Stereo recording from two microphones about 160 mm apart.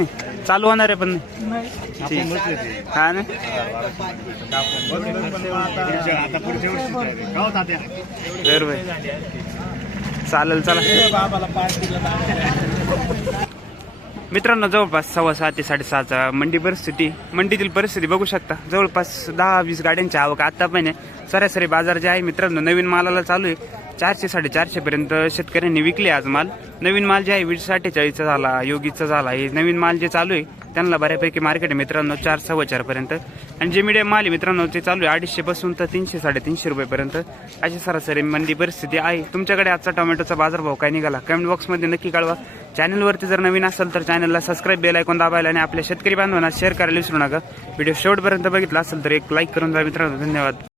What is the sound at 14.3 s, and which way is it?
Speech, 10° left (ahead or behind).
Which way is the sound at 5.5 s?
20° left (ahead or behind).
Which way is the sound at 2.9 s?
20° left (ahead or behind).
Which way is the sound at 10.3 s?
15° left (ahead or behind).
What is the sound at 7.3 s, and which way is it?
A man's voice, 25° left (ahead or behind).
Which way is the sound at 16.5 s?
20° left (ahead or behind).